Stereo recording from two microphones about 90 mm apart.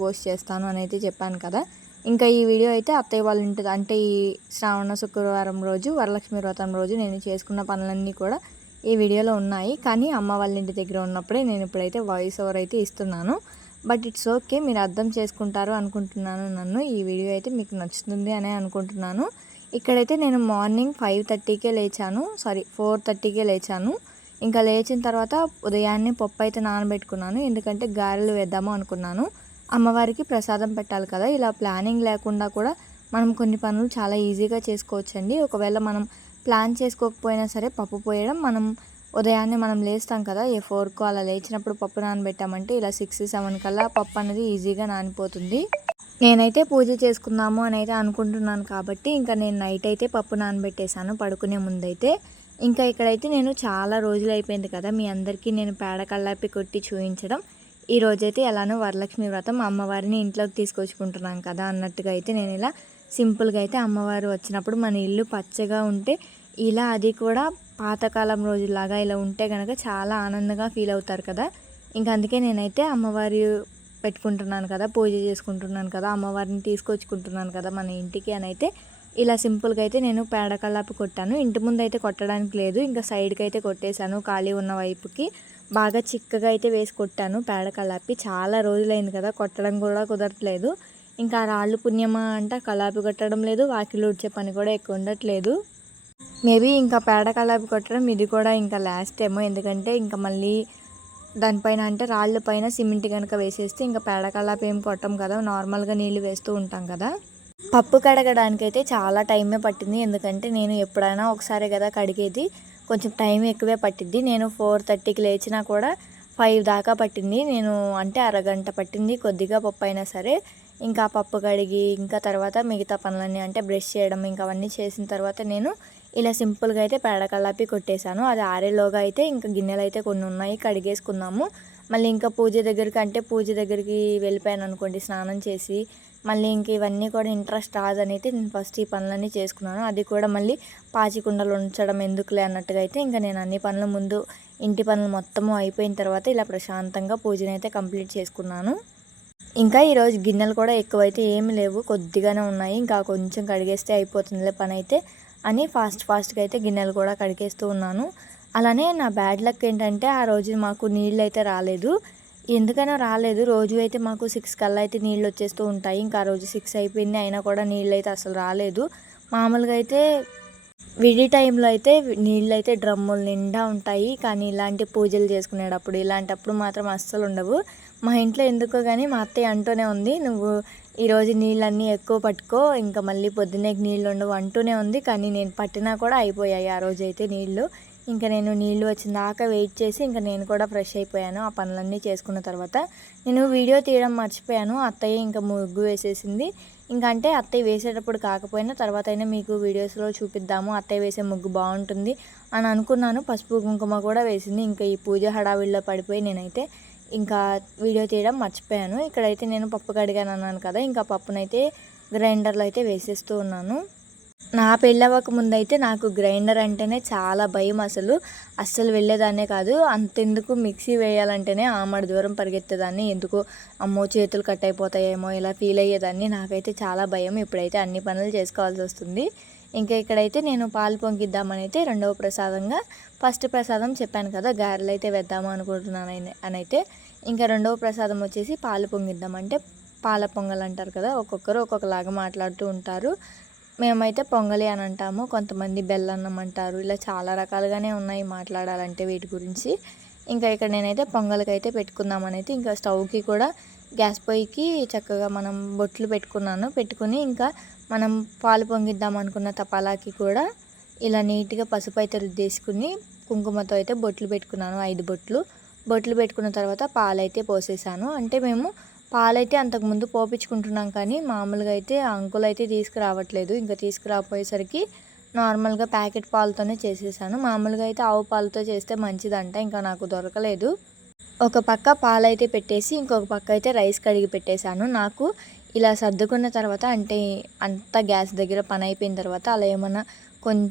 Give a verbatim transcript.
Post చేస్తాను అని అయితే చెప్పాను కదా. ఇంకా ఈ వీడియో అయితే అత్తయ్య వాళ్ళ ఇంటి అంటే ఈ శ్రావణ శుక్రవారం రోజు వరలక్ష్మి వ్రతం రోజు నేను చేసుకున్న పనులన్నీ కూడా ఈ వీడియోలో ఉన్నాయి. కానీ అమ్మ వాళ్ళ ఇంటి దగ్గర ఉన్నప్పుడే నేను ఇప్పుడైతే వాయిస్ ఓవర్ అయితే ఇస్తున్నాను. బట్ ఇట్స్ ఓకే, మీరు అర్థం చేసుకుంటారు అనుకుంటున్నాను. నన్ను ఈ వీడియో అయితే మీకు నచ్చుతుంది అనే అనుకుంటున్నాను. ఇక్కడైతే నేను మార్నింగ్ ఫైవ్ థర్టీకే లేచాను సారీ ఫోర్ థర్టీకే లేచాను. ఇంకా లేచిన తర్వాత ఉదయాన్నే పప్పు అయితే నానబెట్టుకున్నాను. ఎందుకంటే గారెలు వేద్దాము అనుకున్నాను. అమ్మవారికి ప్రసాదం పెట్టాలి కదా. ఇలా ప్లానింగ్ లేకుండా కూడా మనం కొన్ని పనులు చాలా ఈజీగా చేసుకోవచ్చండి. ఒకవేళ మనం ప్లాన్ చేసుకోకపోయినా సరే పప్పు పోయడం, మనం ఉదయాన్నే మనం లేస్తాం కదా, ఏ ఫోర్కో అలా లేచినప్పుడు పప్పు నానబెట్టామంటే ఇలా సిక్స్ సెవెన్ కల్లా పప్పు అనేది ఈజీగా నానిపోతుంది. నేనైతే పూజ చేసుకుందాము అని అయితే అనుకుంటున్నాను కాబట్టి ఇంకా నేను నైట్ అయితే పప్పు నానబెట్టేశాను పడుకునే ముందైతే. ఇంకా ఇక్కడైతే నేను చాలా రోజులు అయిపోయింది కదా మీ అందరికీ నేను పేడ కల్లాపి కొట్టి చూపించడం. ఈ రోజైతే ఎలానో వరలక్ష్మి వ్రతం అమ్మవారిని ఇంట్లోకి తీసుకొచ్చుకుంటున్నాం కదా అన్నట్టుగా అయితే నేను ఇలా సింపుల్గా అయితే అమ్మవారు వచ్చినప్పుడు మన ఇల్లు పచ్చగా ఉంటే ఇలా అది కూడా పాతకాలం రోజులాగా ఇలా ఉంటే కనుక చాలా ఆనందంగా ఫీల్ అవుతారు కదా. ఇంకా అందుకే నేనైతే అమ్మవారి పెట్టుకుంటున్నాను కదా, పూజ చేసుకుంటున్నాను కదా, అమ్మవారిని తీసుకొచ్చుకుంటున్నాను కదా మన ఇంటికి అని అయితే ఇలా సింపుల్గా అయితే నేను పేడ కల్లాపి కొట్టాను. ఇంటి ముందు అయితే కొట్టడానికి లేదు, ఇంకా సైడ్కి అయితే కొట్టేశాను. ఖాళీ ఉన్న వైపుకి బాగా చిక్కగా అయితే వేసి కొట్టాను పేడ కల్లాపి. చాలా రోజులైంది కదా, కొట్టడం కూడా కుదరట్లేదు. ఇంకా రాళ్ళు పుణ్యమా అంటే కల్లాపి కొట్టడం లేదు, వాకిలు ఊడ్చే పని కూడా ఎక్కువ ఉండట్లేదు. మేబీ ఇంకా పేడ కల్లాపి కొట్టడం ఇది కూడా ఇంకా లాస్ట్ ఏమో. ఎందుకంటే ఇంకా మళ్ళీ దానిపైన అంటే రాళ్ళ పైన సిమెంట్ కనుక వేసేస్తే ఇంకా పేడ కల్లాపి ఏం కొట్టం కదా, నార్మల్గా నీళ్ళు వేస్తూ ఉంటాం కదా. పప్పు కడగడానికి అయితే చాలా టైమే పట్టింది. ఎందుకంటే నేను ఎప్పుడైనా ఒకసారి కదా కడిగేది, కొంచెం టైం ఎక్కువే పట్టింది. నేను ఫోర్ థర్టీకి లేచినా కూడా ఫైవ్ దాకా పట్టింది. నేను అంటే అరగంట పట్టింది కొద్దిగా పప్పు అయినా సరే. ఇంకా పప్పు కడిగి ఇంకా తర్వాత మిగతా పనులన్నీ అంటే బ్రష్ చేయడం ఇంకా అవన్నీ చేసిన తర్వాత నేను ఇలా సింపుల్గా అయితే పేడ కల్లాపి కొట్టేశాను. అది ఆరేలోగా అయితే ఇంకా గిన్నెలు అయితే కొన్ని ఉన్నాయి, కడిగేసుకుందాము. మళ్ళీ ఇంకా పూజ దగ్గరికి అంటే పూజ దగ్గరికి వెళ్ళిపోయాను అనుకోండి స్నానం చేసి, మళ్ళీ ఇంక ఇవన్నీ కూడా ఇంట్రెస్ట్ రాదని అయితే నేను ఫస్ట్ ఈ పనులన్నీ చేసుకున్నాను. అది కూడా మళ్ళీ పాచికుండలు ఉంచడం ఎందుకులే అన్నట్టుగా అయితే ఇంకా నేను అన్ని పనులు ముందు ఇంటి పనులు మొత్తము అయిపోయిన తర్వాత ఇలా ప్రశాంతంగా పూజను అయితే కంప్లీట్ చేసుకున్నాను. ఇంకా ఈరోజు గిన్నెలు కూడా ఎక్కువైతే ఏమి లేవు, కొద్దిగానే ఉన్నాయి. ఇంకా కొంచెం కడిగేస్తే అయిపోతుందిలే పని అయితే అని ఫాస్ట్ ఫాస్ట్గా అయితే గిన్నెలు కూడా కడిగేస్తూ ఉన్నాను. అలానే నా బ్యాడ్ లక్ ఏంటంటే ఆ రోజు మాకు నీళ్ళు అయితే రాలేదు. ఎందుకైనా రాలేదు, రోజు అయితే మాకు సిక్స్ కల్లా అయితే నీళ్ళు వచ్చేస్తూ ఉంటాయి. ఇంకా ఆ రోజు సిక్స్ అయిపోయింది అయినా కూడా నీళ్ళు అయితే అసలు రాలేదు. మామూలుగా అయితే విడి టైంలో అయితే నీళ్ళు అయితే డ్రమ్ములు నిండా ఉంటాయి, కానీ ఇలాంటి పూజలు చేసుకునేటప్పుడు ఇలాంటప్పుడు మాత్రం అస్సలు ఉండవు. మా ఇంట్లో ఎందుకో కానీ మా అత్తయ్య అంటూనే ఉంది, నువ్వు ఈరోజు నీళ్ళన్నీ ఎక్కువ పట్టుకో ఇంకా మళ్ళీ పొద్దున్నే నీళ్ళు ఉండవు అంటూనే ఉంది. కానీ నేను పట్టినా కూడా అయిపోయాయి ఆ రోజు అయితే నీళ్ళు. ఇంకా నేను నీళ్ళు వచ్చిన దాకా వెయిట్ చేసి ఇంకా నేను కూడా ఫ్రెష్ అయిపోయాను. ఆ పనులన్నీ చేసుకున్న తర్వాత నేను వీడియో తీయడం మర్చిపోయాను. అత్తయ్య ఇంకా ముగ్గు వేసేసింది. ఇంకా అంటే అత్తయ్య వేసేటప్పుడు కాకపోయినా తర్వాత అయినా మీకు వీడియోస్లో చూపిద్దాము, అత్తయ్య వేసే ముగ్గు బాగుంటుంది అని అనుకున్నాను. పసుపు కుంకుమ కూడా వేసింది. ఇంకా ఈ పూజ హడావిడిలో పడిపోయి నేనైతే ఇంకా వీడియో తీయడం మర్చిపోయాను. ఇక్కడైతే నేను పప్పు కడిగాను అన్నాను కదా, ఇంకా పప్పునైతే గ్రైండర్లో అయితే వేసేస్తూ ఉన్నాను. నా పెళ్ళవ్వక ముందైతే నాకు గ్రైండర్ అంటేనే చాలా భయం, అసలు అస్సలు వెళ్ళేదాన్నే కాదు. అంతెందుకు మిక్సీ వేయాలంటేనే ఆమడ దూరం పరిగెత్తేదాన్ని. ఎందుకో అమ్మో చేతులు కట్ అయిపోతాయేమో ఇలా ఫీల్ అయ్యేదాన్ని. నాకైతే చాలా భయం. ఇప్పుడైతే అన్ని పనులు చేసుకోవాల్సి వస్తుంది. ఇంకా ఇక్కడైతే నేను పాలు పొంగిద్దామని అయితే రెండవ ప్రసాదంగా, ఫస్ట్ ప్రసాదం చెప్పాను కదా గారెలు అయితే వేద్దాము అనుకుంటున్నాను అని అయితే, ఇంకా రెండవ ప్రసాదం వచ్చేసి పాలు పొంగిద్దామంటే పాల పొంగల్ అంటారు కదా, ఒక్కొక్కరు ఒక్కొక్కలాగా మాట్లాడుతూ ఉంటారు. మేమైతే పొంగలి అని అంటాము, కొంతమంది బెల్లన్నం అంటారు. ఇలా చాలా రకాలుగానే ఉన్నాయి మాట్లాడాలంటే వీటి గురించి. ఇంకా ఇక్కడ నేనైతే పొంగల్కి అయితే పెట్టుకుందామని అయితే ఇంకా స్టవ్కి కూడా గ్యాస్ పొయ్యికి చక్కగా మనం బొట్లు పెట్టుకున్నాను. పెట్టుకుని ఇంకా మనం పాలు పొంగిద్దాం అనుకున్న తపాలాకి కూడా ఇలా నీట్గా పసుపు అయితే రుద్దేసుకుని కుంకుమతో అయితే బొట్లు పెట్టుకున్నాను. ఐదు బొట్లు బొట్లు పెట్టుకున్న తర్వాత పాలైతే పోసేసాను. అంటే మేము పాలైతే అంతకుముందు పోపించుకుంటున్నాం, కానీ మామూలుగా అయితే అంకులు అయితే తీసుకురావట్లేదు. ఇంకా తీసుకురాపోయేసరికి నార్మల్గా ప్యాకెట్ పాలతోనే చేసేసాను. మామూలుగా అయితే ఆవు పాలతో చేస్తే మంచిదంట, ఇంకా నాకు దొరకలేదు. ఒక పక్క పాలైతే పెట్టేసి ఇంకొక పక్క అయితే రైస్ కడిగి పెట్టేశాను. నాకు ఇలా సర్దుకున్న తర్వాత అంటే అంతా గ్యాస్ దగ్గర పని అయిపోయిన తర్వాత అలా ఏమన్నా కొంచెం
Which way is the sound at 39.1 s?
40° right (ahead or behind).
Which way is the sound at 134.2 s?
20° right (ahead or behind).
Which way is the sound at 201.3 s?
25° right (ahead or behind).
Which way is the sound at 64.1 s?
25° right (ahead or behind).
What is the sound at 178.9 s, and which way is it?
Speech, 30° right (ahead or behind).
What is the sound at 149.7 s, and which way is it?
A woman's voice, 35° right (ahead or behind).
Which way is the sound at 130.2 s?
15° right (ahead or behind).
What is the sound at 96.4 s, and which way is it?
A woman's voice, 35° right (ahead or behind).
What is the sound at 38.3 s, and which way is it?
Speech, 25° right (ahead or behind).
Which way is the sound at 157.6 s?
20° right (ahead or behind).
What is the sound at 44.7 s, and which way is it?
Speech, 40° right (ahead or behind).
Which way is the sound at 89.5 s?
30° right (ahead or behind).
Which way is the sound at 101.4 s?
40° right (ahead or behind).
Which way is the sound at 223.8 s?
20° right (ahead or behind).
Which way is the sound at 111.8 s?
40° right (ahead or behind).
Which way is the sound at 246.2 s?
25° right (ahead or behind).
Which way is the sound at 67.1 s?
25° right (ahead or behind).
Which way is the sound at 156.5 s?
30° right (ahead or behind).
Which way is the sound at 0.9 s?
45° right (ahead or behind).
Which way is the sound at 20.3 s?
20° right (ahead or behind).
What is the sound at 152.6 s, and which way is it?
A woman's voice, 35° right (ahead or behind).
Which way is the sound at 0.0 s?
40° right (ahead or behind).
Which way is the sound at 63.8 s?
15° right (ahead or behind).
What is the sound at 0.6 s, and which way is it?
Speech, 30° right (ahead or behind).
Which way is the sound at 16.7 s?
35° right (ahead or behind).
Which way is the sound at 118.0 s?
25° right (ahead or behind).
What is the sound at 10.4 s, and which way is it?
A woman's voice, 40° right (ahead or behind).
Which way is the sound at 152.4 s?
25° right (ahead or behind).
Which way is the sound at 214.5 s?
35° right (ahead or behind).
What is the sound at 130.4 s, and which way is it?
Speech, 25° right (ahead or behind).